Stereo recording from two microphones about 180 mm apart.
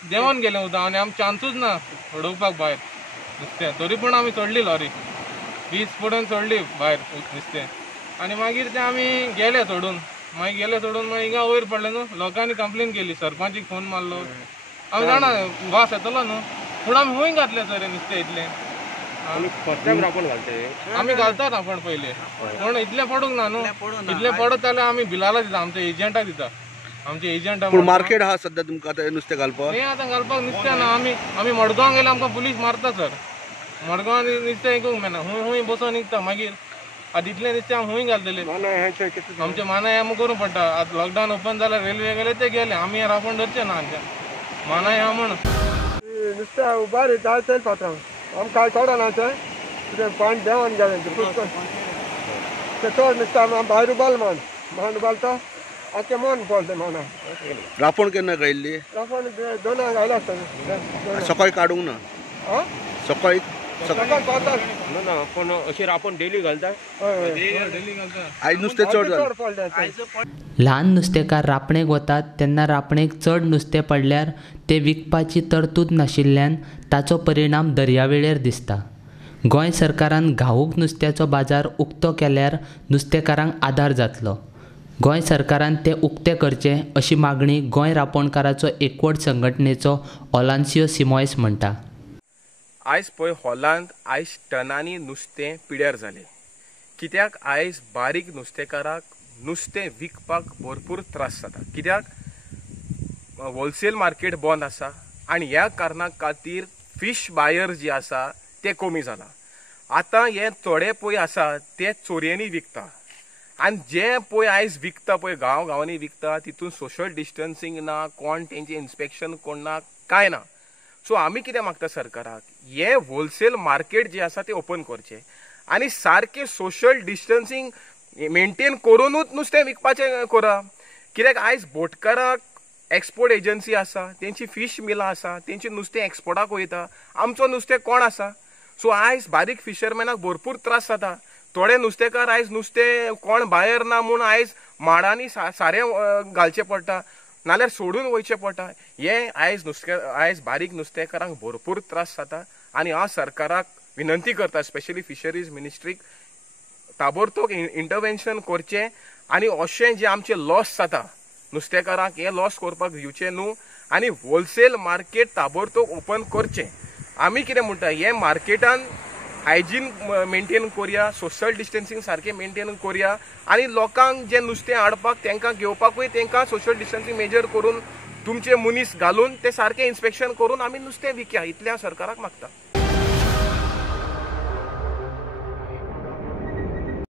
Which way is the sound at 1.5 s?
35° right (ahead or behind).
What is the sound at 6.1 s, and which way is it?
Speech, 35° right (ahead or behind).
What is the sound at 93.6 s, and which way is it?
Speech, centre (ahead or behind).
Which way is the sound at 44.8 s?
Centre (ahead or behind).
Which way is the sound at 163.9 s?
Centre (ahead or behind).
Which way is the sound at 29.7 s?
35° right (ahead or behind).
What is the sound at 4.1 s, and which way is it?
Speech, 35° right (ahead or behind).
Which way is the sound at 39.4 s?
Centre (ahead or behind).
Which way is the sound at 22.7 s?
30° right (ahead or behind).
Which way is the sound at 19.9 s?
45° left (ahead or behind).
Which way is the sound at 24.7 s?
30° right (ahead or behind).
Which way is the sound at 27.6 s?
5° right (ahead or behind).